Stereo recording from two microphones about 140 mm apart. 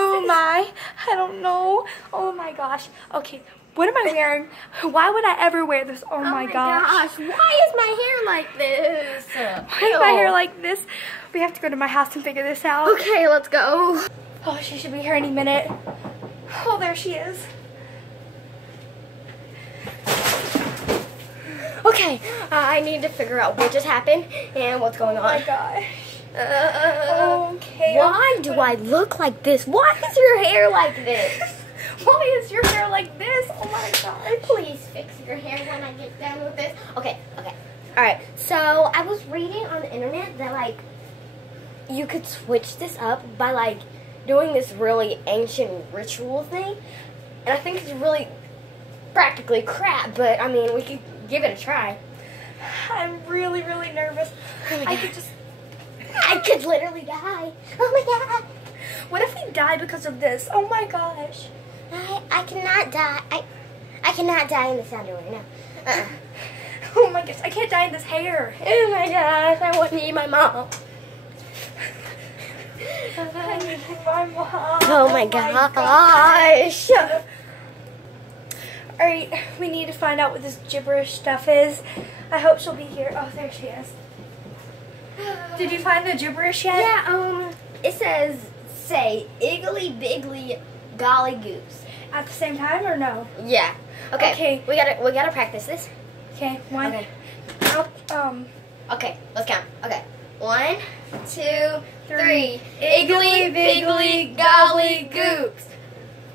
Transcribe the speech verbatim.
Who am I? I don't know. Oh my gosh. Okay, what am I wearing? Why would I ever wear this? Oh, oh my, my gosh. gosh. Why is my hair like this? Why Ew. is my hair like this? We have to go to my house and figure this out. Okay, let's go. Oh, she should be here any minute. Oh, there she is. Okay, uh, I need to figure out what just happened and what's going on. Oh my gosh. Uh, okay. Why do I look like this? Why is your hair like this? Why is your hair like this? Oh my gosh. Please fix your hair when I get done with this. Okay, okay. Alright, so I was reading on the internet that like you could switch this up by like doing this really ancient ritual thing. And I think it's really practically crap, but I mean we could give it a try. I'm really, really nervous. Oh I could just I could literally die. Oh my god. What if we die because of this? Oh my gosh. I, I cannot die. I I cannot die in this underwear. No. Uh-uh. Oh my gosh. I can't die in this hair. Oh my gosh. I want to eat my mom. I need my mom. Oh my, oh my gosh. gosh. Alright. We need to find out what this gibberish stuff is. I hope she'll be here. Oh, there she is. Did you find the gibberish yet? Yeah, um, it says, say, iggly biggly golly goose. At the same time or no? Yeah. Okay. Okay. We gotta, we gotta practice this. Okay. One. Okay. Oh, um. Okay, let's count. Okay. One, two, three. Iggly biggly golly goose.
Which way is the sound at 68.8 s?
30° right (ahead or behind).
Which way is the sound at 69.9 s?
10° left (ahead or behind).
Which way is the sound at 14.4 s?
30° left (ahead or behind).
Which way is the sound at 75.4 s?
40° right (ahead or behind).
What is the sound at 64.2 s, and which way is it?
A woman's voice, 15° left (ahead or behind).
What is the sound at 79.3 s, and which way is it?
A woman's voice, 15° left (ahead or behind).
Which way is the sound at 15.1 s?
15° left (ahead or behind).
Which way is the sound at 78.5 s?
15° left (ahead or behind).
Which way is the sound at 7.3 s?
40° right (ahead or behind).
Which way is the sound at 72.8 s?
10° left (ahead or behind).